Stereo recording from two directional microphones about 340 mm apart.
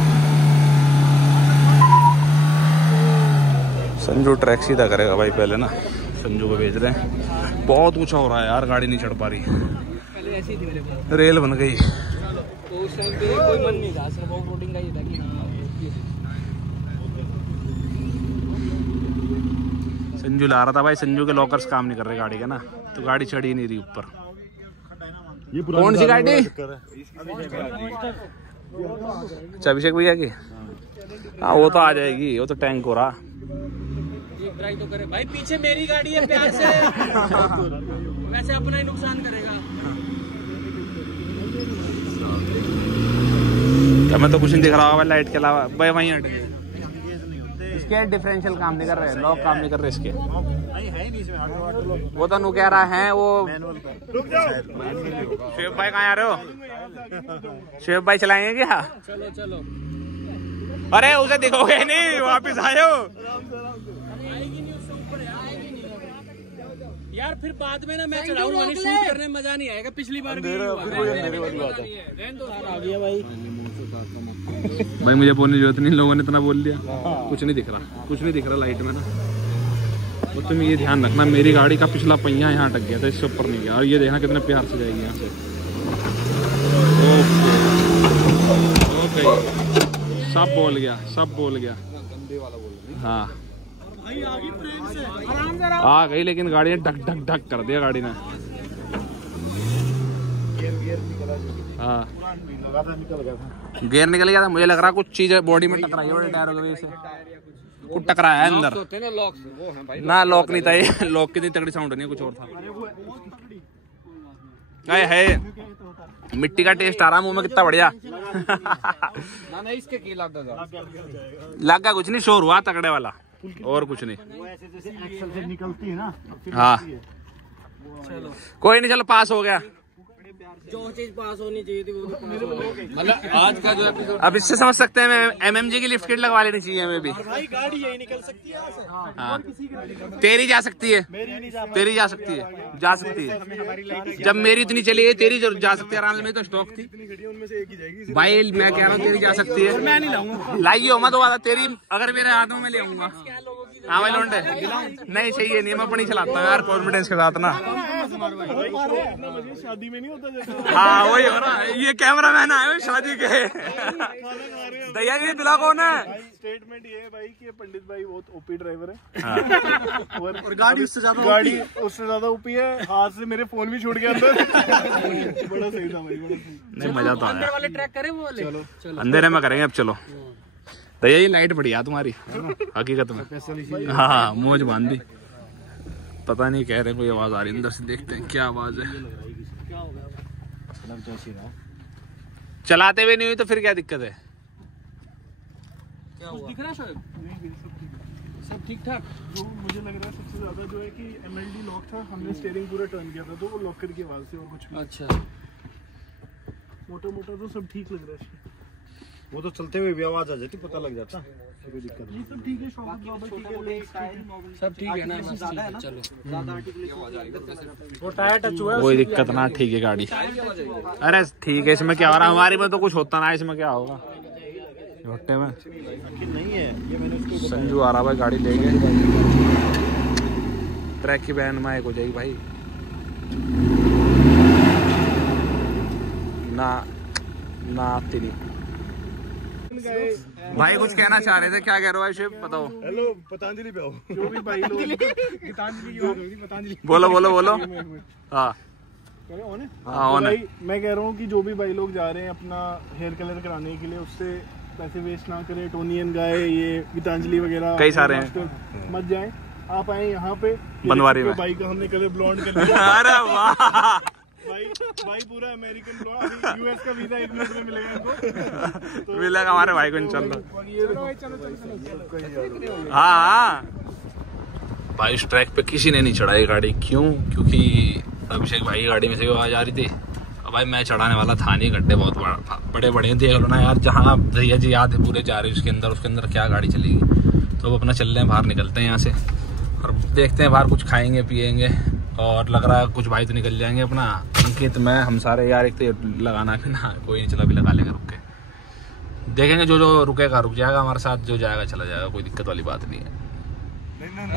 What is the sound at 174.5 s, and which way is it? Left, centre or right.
A man's voice, centre.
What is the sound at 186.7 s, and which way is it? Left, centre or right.
Speech, centre.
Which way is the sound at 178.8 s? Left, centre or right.
Centre.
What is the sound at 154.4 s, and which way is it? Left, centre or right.
A man's voice, left.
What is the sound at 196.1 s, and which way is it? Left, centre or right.
Speech, centre.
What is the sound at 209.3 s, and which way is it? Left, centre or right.
Speech, left.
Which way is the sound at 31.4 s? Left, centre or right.
Centre.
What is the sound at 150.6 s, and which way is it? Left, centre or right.
A man's voice, centre.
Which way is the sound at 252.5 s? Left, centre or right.
Left.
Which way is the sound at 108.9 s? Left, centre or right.
Left.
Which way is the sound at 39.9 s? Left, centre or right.
Centre.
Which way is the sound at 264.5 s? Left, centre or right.
Centre.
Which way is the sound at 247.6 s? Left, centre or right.
Left.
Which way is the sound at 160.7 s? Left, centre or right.
Centre.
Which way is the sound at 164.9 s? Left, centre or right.
Centre.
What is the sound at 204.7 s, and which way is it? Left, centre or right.
Speech, left.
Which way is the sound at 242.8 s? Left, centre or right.
Left.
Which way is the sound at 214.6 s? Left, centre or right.
Left.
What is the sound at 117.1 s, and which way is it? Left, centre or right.
Speech, centre.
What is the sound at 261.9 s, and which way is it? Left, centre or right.
A man's voice, right.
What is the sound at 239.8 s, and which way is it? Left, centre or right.
Speech, right.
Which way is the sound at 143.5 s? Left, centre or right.
Left.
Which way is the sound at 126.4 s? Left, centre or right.
Centre.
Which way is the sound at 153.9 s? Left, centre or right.
Centre.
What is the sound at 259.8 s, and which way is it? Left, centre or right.
Speech, left.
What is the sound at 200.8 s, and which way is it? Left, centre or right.
Speech, left.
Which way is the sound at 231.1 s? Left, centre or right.
Centre.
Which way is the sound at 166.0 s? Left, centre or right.
Left.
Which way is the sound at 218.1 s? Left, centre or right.
Centre.